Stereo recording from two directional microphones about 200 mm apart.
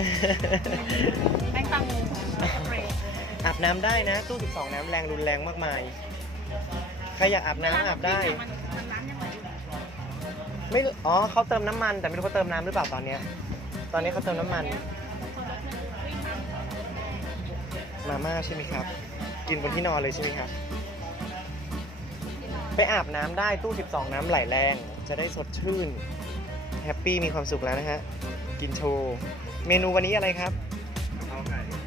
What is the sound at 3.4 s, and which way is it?
Speech, 30° left (ahead or behind).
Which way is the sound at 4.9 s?
20° left (ahead or behind).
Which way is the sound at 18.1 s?
10° left (ahead or behind).